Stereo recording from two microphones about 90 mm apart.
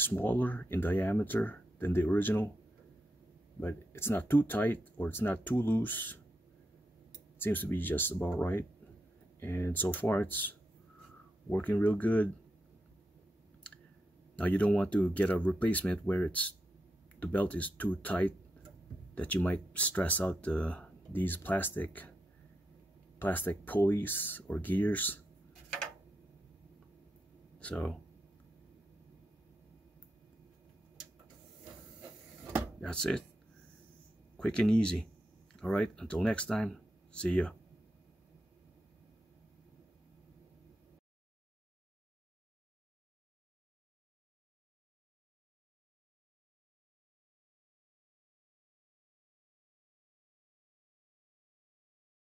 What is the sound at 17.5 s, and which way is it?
Speech, 15° left (ahead or behind).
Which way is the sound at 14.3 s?
15° left (ahead or behind).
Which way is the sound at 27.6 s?
15° left (ahead or behind).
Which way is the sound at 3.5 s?
25° left (ahead or behind).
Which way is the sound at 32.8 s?
10° left (ahead or behind).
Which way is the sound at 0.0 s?
20° left (ahead or behind).